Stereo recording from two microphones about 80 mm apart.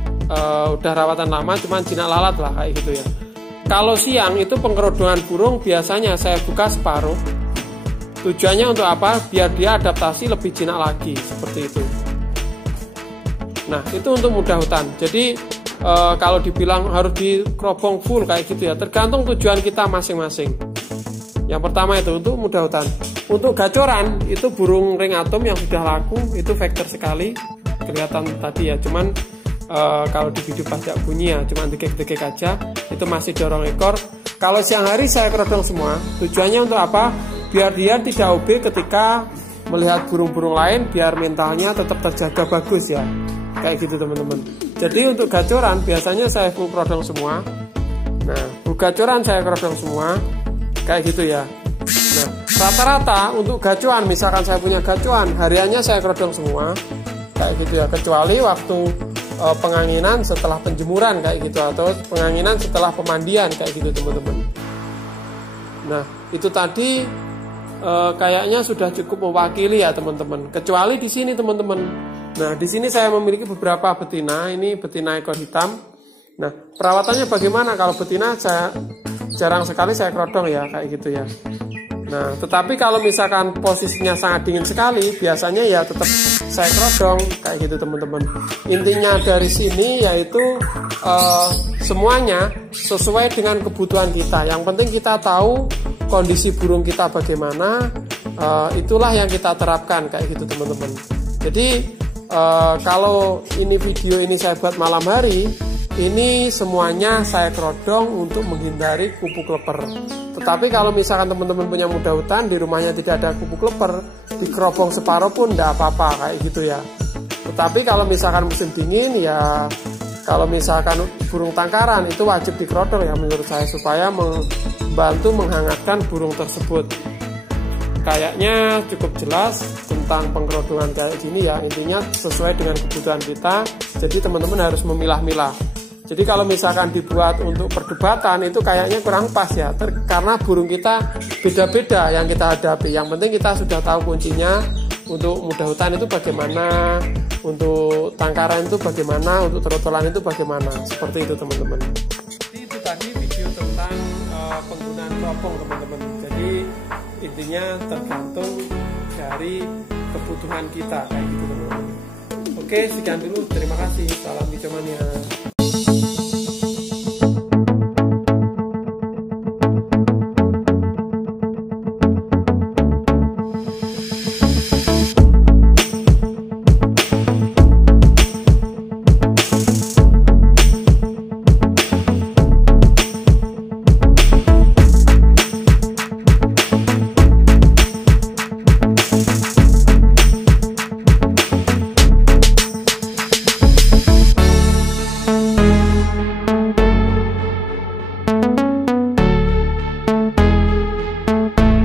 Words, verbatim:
uh, udah rawatan lama, cuman jinak lalat lah kayak gitu ya. Kalau siang itu pengkerodongan burung biasanya saya buka separuh. Tujuannya untuk apa? Biar dia adaptasi lebih jinak lagi, seperti itu. Nah, itu untuk mudah hutan. Jadi e, kalau dibilang harus dikerobong full kayak gitu ya, tergantung tujuan kita masing-masing. Yang pertama itu untuk mudah hutan. Untuk gacoran itu burung ring atom yang sudah laku itu vektor sekali, kelihatan tadi ya. Cuman e, kalau di video pajak bunyi ya, cuman dekek-dekek aja. Itu masih dorong ekor. Kalau siang hari saya kerodong semua. Tujuannya untuk apa? Biar dia tidak O B ketika melihat burung-burung lain, biar mentalnya tetap terjaga bagus ya. Kayak gitu teman-teman. Jadi untuk gacoran biasanya saya full kerodong semua. Nah, full gacoran saya kerodong semua. Kayak gitu ya. Nah, rata-rata untuk gacuan, misalkan saya punya gacuan, hariannya saya kerodong semua. Kayak gitu ya. Kecuali waktu e, penganginan setelah penjemuran kayak gitu, atau penganginan setelah pemandian kayak gitu teman-teman. Nah, itu tadi e, kayaknya sudah cukup mewakili ya teman-teman. Kecuali di sini teman-teman. Nah, di sini saya memiliki beberapa betina. Ini betina ekor hitam. Nah, perawatannya bagaimana? Kalau betina saya jarang sekali saya kerodong ya, kayak gitu ya. Nah, tetapi kalau misalkan posisinya sangat dingin sekali, biasanya ya tetap saya kerodong kayak gitu teman-teman. Intinya dari sini yaitu uh, semuanya sesuai dengan kebutuhan kita. Yang penting kita tahu kondisi burung kita bagaimana, uh, itulah yang kita terapkan kayak gitu teman-teman. Jadi Uh, kalau ini video ini saya buat malam hari, ini semuanya saya kerodong untuk menghindari kupu kleper. Tetapi kalau misalkan teman-teman punya mudah hutan, di rumahnya tidak ada kupu kleper, dikerobong separuh pun tidak apa-apa kayak gitu ya. Tetapi kalau misalkan musim dingin ya, kalau misalkan burung tangkaran itu wajib dikerodong ya menurut saya, supaya membantu menghangatkan burung tersebut. Kayaknya cukup jelas tentang pengkerodongan kayak gini ya. Intinya sesuai dengan kebutuhan kita. Jadi teman-teman harus memilah-milah. Jadi kalau misalkan dibuat untuk perdebatan itu kayaknya kurang pas ya, karena burung kita beda-beda yang kita hadapi. Yang penting kita sudah tahu kuncinya. Untuk mudah hutan itu bagaimana, untuk tangkaran itu bagaimana, untuk trotolan itu bagaimana. Seperti itu teman-teman. Itu tadi video tentang uh, penggunaan keropong teman-teman. Jadi intinya tergantung dari kebutuhan kita kayak gitu teman-teman. Oke, sekian dulu, terima kasih, salam hijauannya.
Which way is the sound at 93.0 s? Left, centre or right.
Right.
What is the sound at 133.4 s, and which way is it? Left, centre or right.
Speech, right.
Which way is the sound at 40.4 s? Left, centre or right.
Right.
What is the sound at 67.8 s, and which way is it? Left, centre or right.
A man's voice, right.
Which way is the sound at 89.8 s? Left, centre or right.
Right.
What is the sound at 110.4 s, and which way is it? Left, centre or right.
Speech, right.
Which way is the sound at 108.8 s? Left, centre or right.
Right.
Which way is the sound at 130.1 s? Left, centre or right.
Right.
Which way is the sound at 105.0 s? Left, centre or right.
Right.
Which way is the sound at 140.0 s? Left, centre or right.
Right.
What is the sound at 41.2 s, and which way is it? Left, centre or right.
Speech, right.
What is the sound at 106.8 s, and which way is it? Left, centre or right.
Speech, right.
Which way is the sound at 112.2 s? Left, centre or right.
Right.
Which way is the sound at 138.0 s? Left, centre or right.
Right.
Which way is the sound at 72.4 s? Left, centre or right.
Right.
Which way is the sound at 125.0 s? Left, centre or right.
Right.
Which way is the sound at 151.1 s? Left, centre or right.
Right.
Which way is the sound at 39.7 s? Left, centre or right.
Right.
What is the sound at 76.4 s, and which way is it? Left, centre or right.
Speech, right.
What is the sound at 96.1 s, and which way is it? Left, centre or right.
Speech, right.